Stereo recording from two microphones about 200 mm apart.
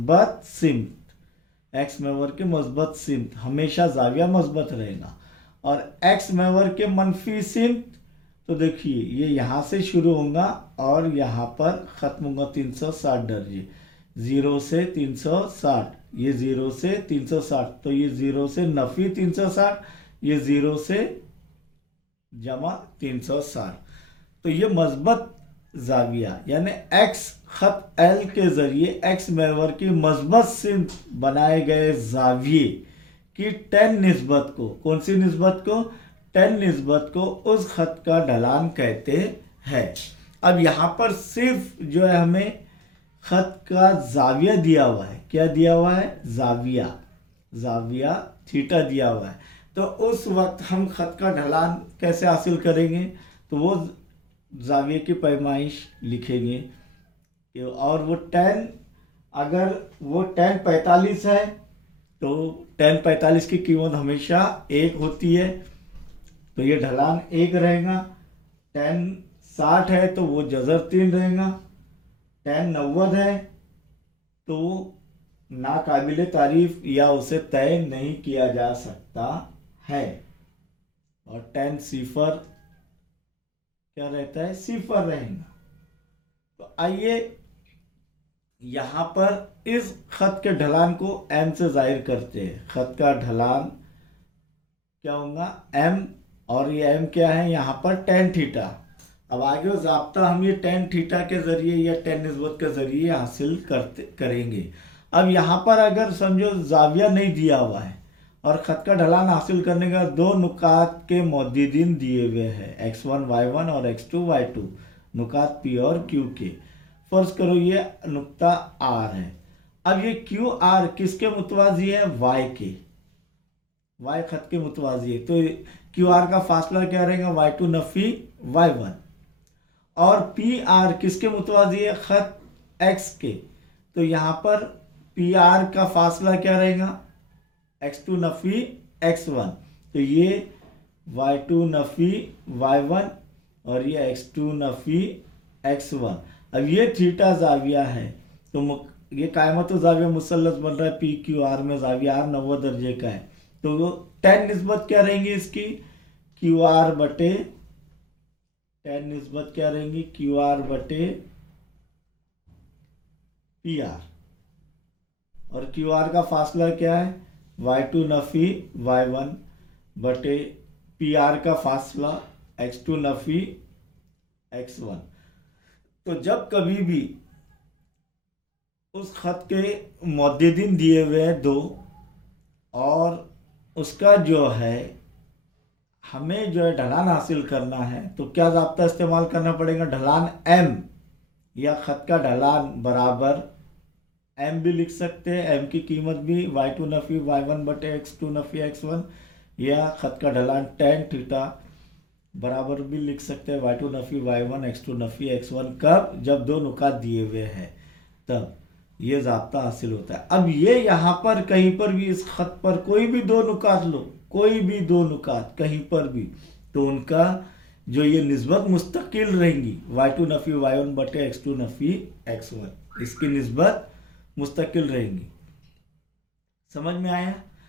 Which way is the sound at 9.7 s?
45° left (ahead or behind).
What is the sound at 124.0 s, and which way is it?
Speech, 50° left (ahead or behind).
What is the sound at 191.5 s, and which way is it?
Speech, 45° left (ahead or behind).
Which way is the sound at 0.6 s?
50° left (ahead or behind).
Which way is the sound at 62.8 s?
45° left (ahead or behind).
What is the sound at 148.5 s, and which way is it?
A man's voice, 45° left (ahead or behind).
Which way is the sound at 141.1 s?
40° left (ahead or behind).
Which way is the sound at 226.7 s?
55° left (ahead or behind).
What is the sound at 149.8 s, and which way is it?
A man's voice, 45° left (ahead or behind).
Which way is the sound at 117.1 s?
40° left (ahead or behind).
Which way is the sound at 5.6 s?
45° left (ahead or behind).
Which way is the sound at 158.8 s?
40° left (ahead or behind).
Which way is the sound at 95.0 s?
40° left (ahead or behind).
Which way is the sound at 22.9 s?
50° left (ahead or behind).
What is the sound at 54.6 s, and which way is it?
Speech, 50° left (ahead or behind).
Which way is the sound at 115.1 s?
45° left (ahead or behind).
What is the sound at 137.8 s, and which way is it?
A man's voice, 45° left (ahead or behind).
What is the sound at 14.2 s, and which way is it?
Speech, 45° left (ahead or behind).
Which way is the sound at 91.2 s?
40° left (ahead or behind).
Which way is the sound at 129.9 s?
50° left (ahead or behind).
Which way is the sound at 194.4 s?
45° left (ahead or behind).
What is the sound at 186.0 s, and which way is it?
Speech, 45° left (ahead or behind).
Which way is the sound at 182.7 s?
45° left (ahead or behind).